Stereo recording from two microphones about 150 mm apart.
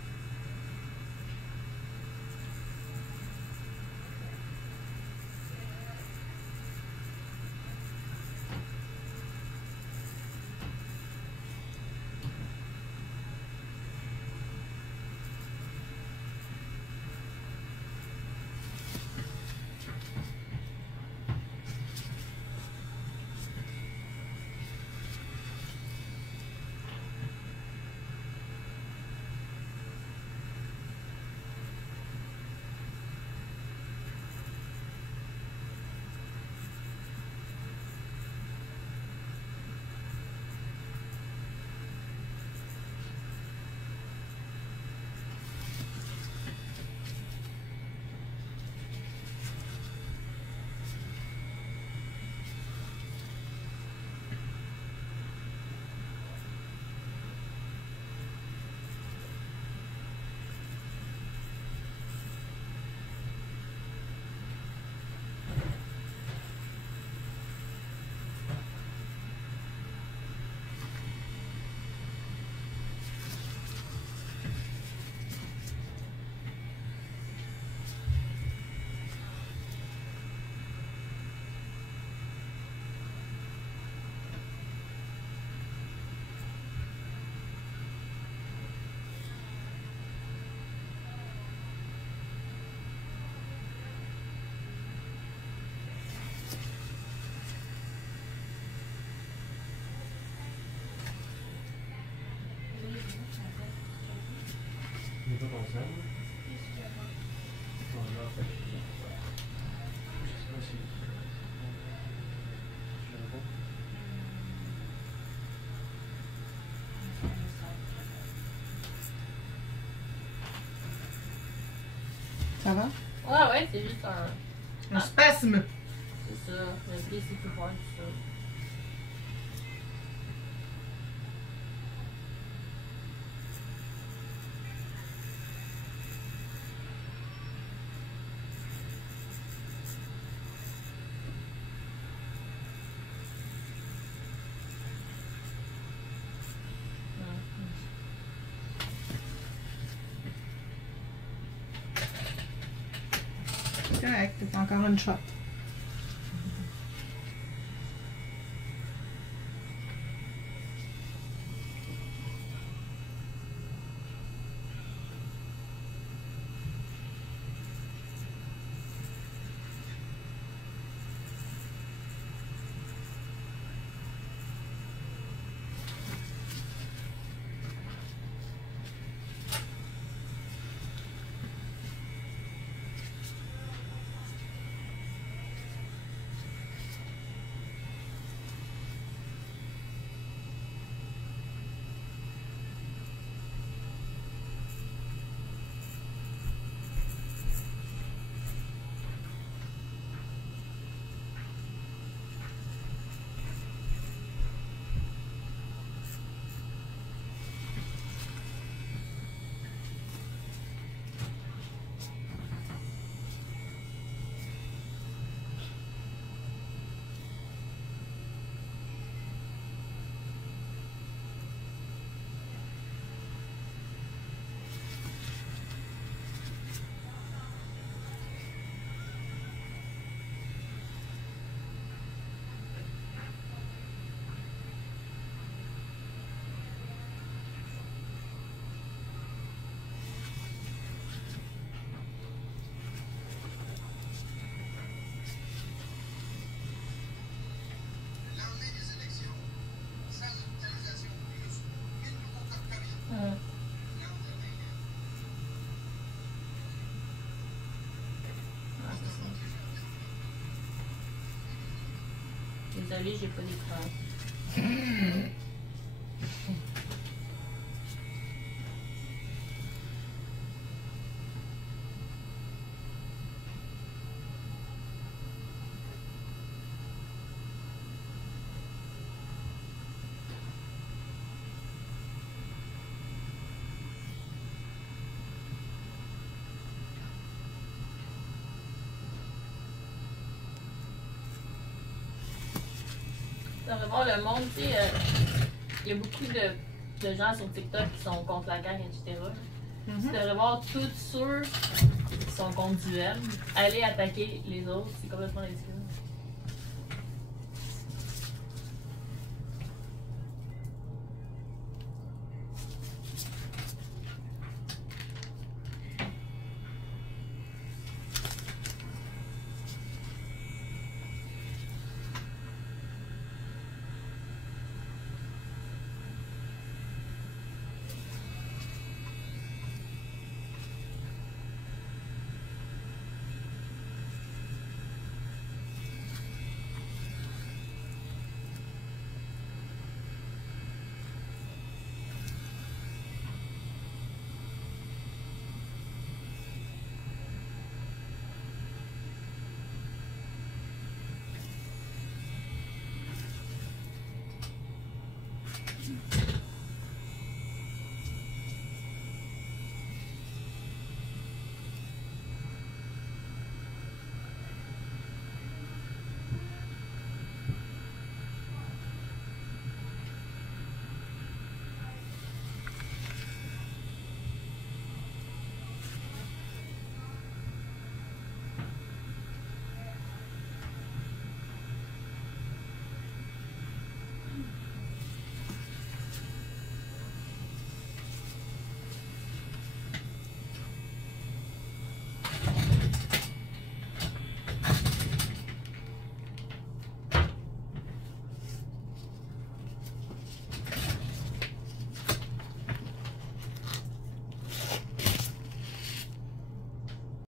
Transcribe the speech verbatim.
Ça va? Ouais, ouais, c'est juste un... Un ah. spasme. C'est ça. Le pied, c'est plus fort que ça. Correct, c'est encore une shot. Désolée, j'ai pas d'écran. On va voir le monde, tu sais, euh, il y a beaucoup de, de gens sur TikTok qui sont contre la C A Q, et cetera. Mm-hmm. Tu devrais voir tous ceux qui sont contre du M, aller attaquer les autres, c'est complètement ridicule.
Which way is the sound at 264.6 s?
75° left (ahead or behind).